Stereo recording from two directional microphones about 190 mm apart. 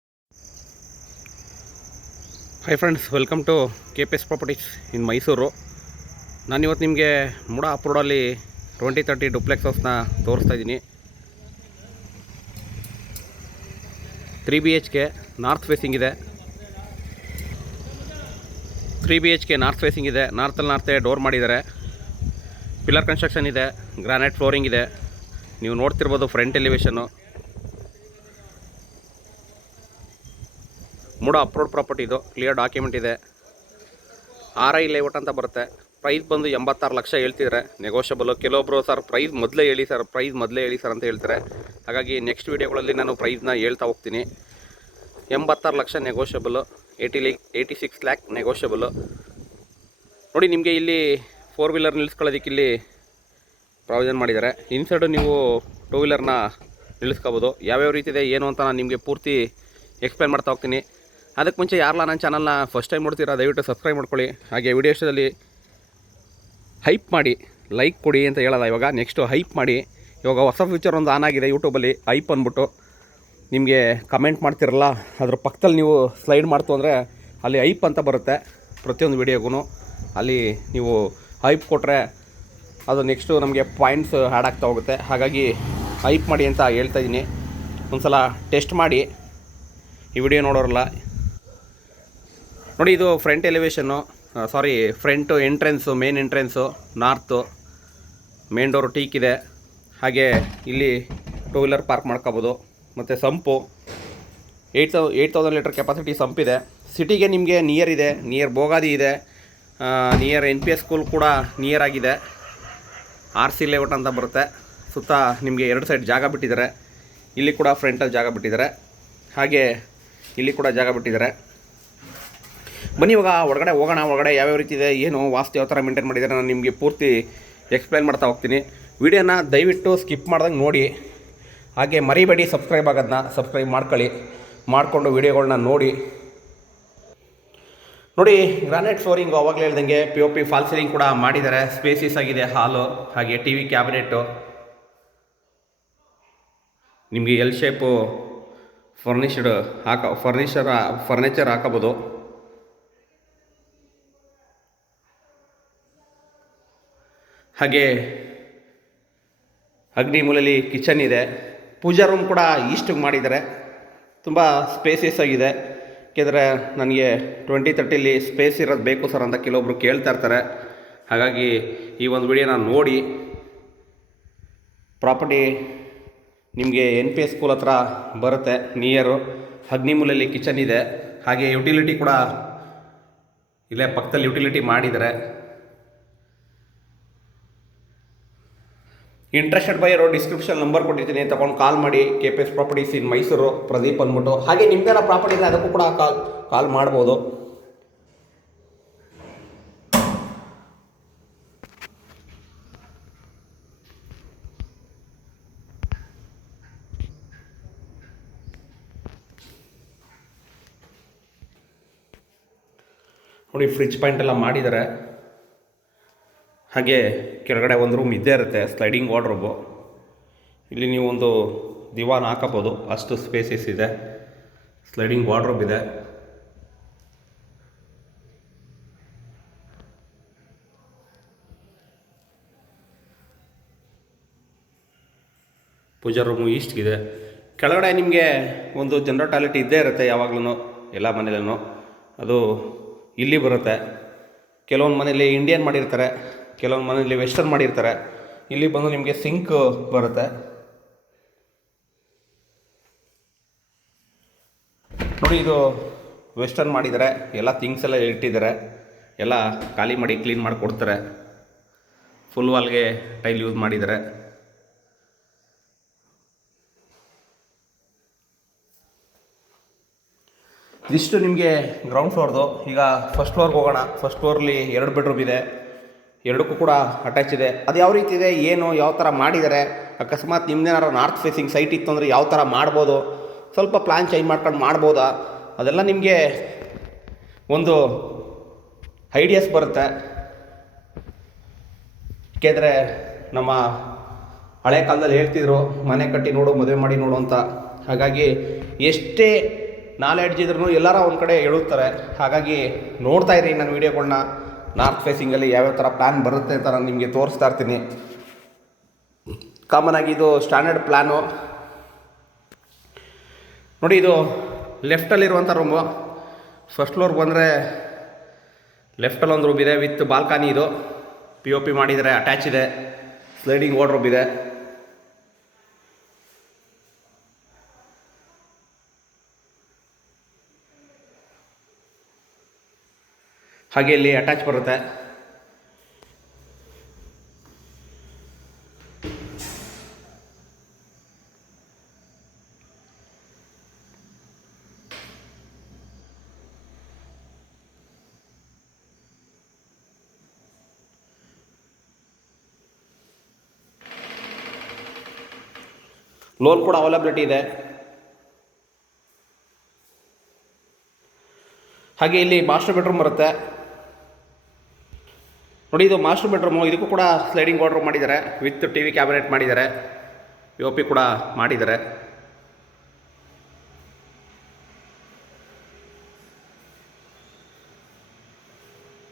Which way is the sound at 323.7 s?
Centre (ahead or behind).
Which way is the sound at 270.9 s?
25° left (ahead or behind).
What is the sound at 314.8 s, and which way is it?
A man's voice, centre (ahead or behind).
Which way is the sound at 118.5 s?
Centre (ahead or behind).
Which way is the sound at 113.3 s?
5° right (ahead or behind).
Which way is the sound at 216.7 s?
10° left (ahead or behind).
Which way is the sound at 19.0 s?
5° left (ahead or behind).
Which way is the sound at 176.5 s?
5° right (ahead or behind).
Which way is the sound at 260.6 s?
5° left (ahead or behind).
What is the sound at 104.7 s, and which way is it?
Speech, 5° right (ahead or behind).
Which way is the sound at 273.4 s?
15° left (ahead or behind).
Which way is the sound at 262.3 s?
Centre (ahead or behind).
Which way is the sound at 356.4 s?
Centre (ahead or behind).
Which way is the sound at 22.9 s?
5° left (ahead or behind).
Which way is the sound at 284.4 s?
5° left (ahead or behind).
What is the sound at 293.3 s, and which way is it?
A man's voice, centre (ahead or behind).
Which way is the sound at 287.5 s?
Centre (ahead or behind).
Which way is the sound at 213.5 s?
5° left (ahead or behind).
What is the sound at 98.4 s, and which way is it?
Speech, centre (ahead or behind).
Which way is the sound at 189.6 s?
Centre (ahead or behind).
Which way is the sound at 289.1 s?
Centre (ahead or behind).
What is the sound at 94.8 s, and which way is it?
Speech, centre (ahead or behind).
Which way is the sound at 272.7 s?
35° left (ahead or behind).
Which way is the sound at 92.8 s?
Centre (ahead or behind).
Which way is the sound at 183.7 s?
10° right (ahead or behind).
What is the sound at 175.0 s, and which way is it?
A man's voice, 15° right (ahead or behind).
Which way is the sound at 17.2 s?
70° left (ahead or behind).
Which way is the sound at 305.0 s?
10° left (ahead or behind).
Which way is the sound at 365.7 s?
5° left (ahead or behind).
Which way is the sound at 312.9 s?
5° left (ahead or behind).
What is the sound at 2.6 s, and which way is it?
Speech, centre (ahead or behind).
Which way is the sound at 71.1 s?
5° left (ahead or behind).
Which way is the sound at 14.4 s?
Centre (ahead or behind).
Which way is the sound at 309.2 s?
15° left (ahead or behind).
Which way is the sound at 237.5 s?
Centre (ahead or behind).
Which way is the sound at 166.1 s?
Centre (ahead or behind).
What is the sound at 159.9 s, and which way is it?
A man's voice, 5° left (ahead or behind).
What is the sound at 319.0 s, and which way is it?
A man's voice, 5° left (ahead or behind).